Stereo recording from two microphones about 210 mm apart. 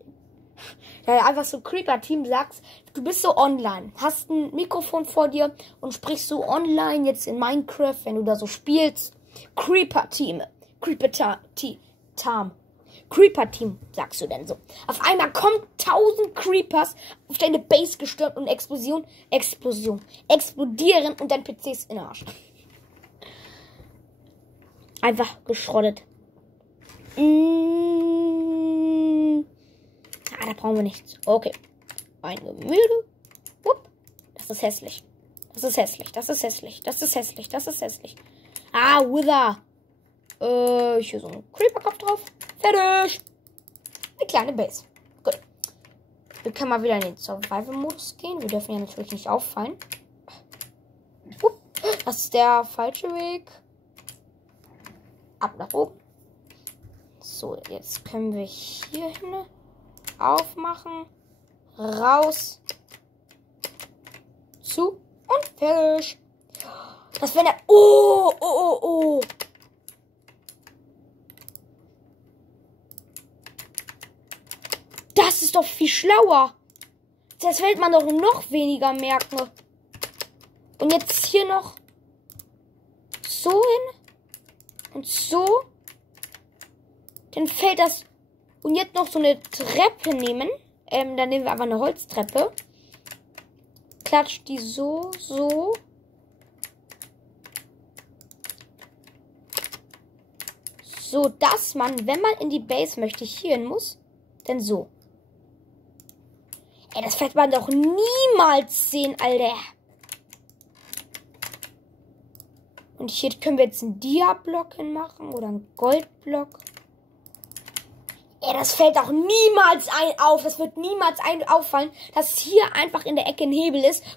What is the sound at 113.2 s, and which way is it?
A woman's voice, 5° right (ahead or behind).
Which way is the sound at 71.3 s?
50° right (ahead or behind).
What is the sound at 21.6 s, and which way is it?
A woman's voice, 15° right (ahead or behind).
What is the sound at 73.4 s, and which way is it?
Typing, 40° left (ahead or behind).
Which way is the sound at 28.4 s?
10° right (ahead or behind).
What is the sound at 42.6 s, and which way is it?
Speech, 5° right (ahead or behind).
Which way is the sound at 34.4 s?
10° right (ahead or behind).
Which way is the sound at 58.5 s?
20° left (ahead or behind).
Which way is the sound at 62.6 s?
40° left (ahead or behind).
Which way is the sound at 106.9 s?
5° right (ahead or behind).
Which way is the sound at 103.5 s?
Centre (ahead or behind).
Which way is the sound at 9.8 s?
20° right (ahead or behind).